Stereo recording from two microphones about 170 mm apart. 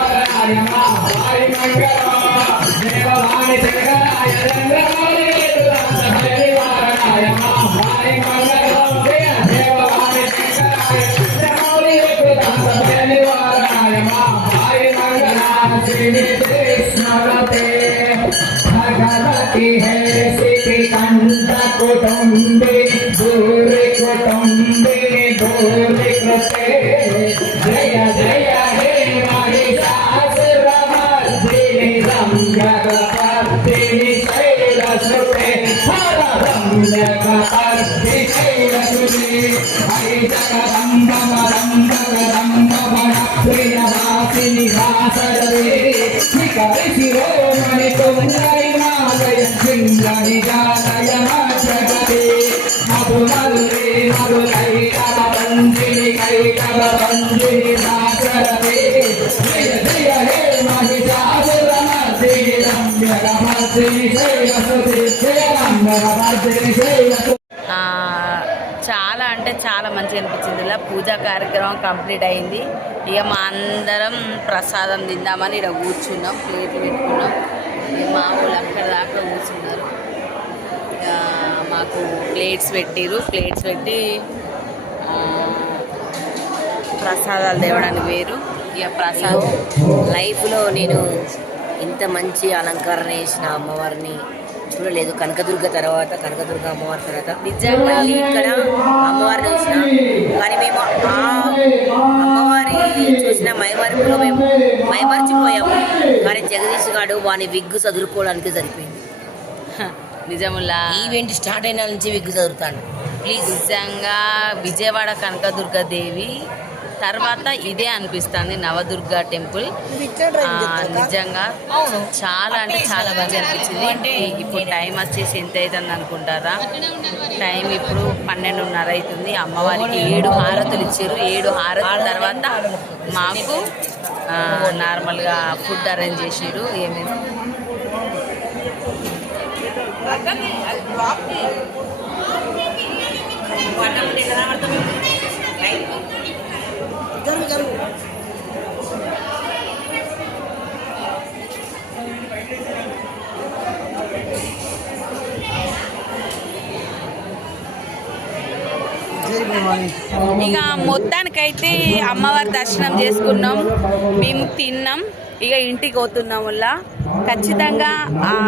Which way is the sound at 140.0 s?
10° left (ahead or behind).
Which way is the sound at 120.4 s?
10° left (ahead or behind).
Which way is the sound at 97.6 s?
10° right (ahead or behind).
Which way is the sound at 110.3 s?
5° left (ahead or behind).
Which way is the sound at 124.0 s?
40° left (ahead or behind).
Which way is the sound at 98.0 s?
10° left (ahead or behind).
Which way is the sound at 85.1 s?
55° left (ahead or behind).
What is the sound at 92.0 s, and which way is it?
A man's voice, 10° left (ahead or behind).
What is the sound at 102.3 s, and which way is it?
Music, 15° left (ahead or behind).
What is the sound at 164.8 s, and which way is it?
Speech, 10° left (ahead or behind).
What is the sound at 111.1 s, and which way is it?
A woman's voice, 30° left (ahead or behind).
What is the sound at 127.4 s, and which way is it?
A woman's voice, 5° left (ahead or behind).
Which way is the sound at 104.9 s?
5° left (ahead or behind).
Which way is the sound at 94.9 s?
10° left (ahead or behind).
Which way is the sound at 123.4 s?
50° left (ahead or behind).